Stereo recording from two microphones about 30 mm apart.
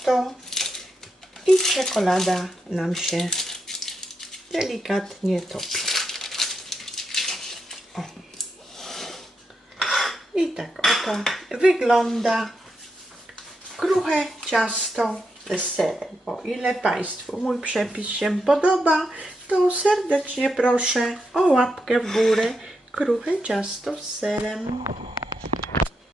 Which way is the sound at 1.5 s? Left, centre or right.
Centre.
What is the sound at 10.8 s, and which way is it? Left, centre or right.
Dishes, centre.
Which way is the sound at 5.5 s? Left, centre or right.
Centre.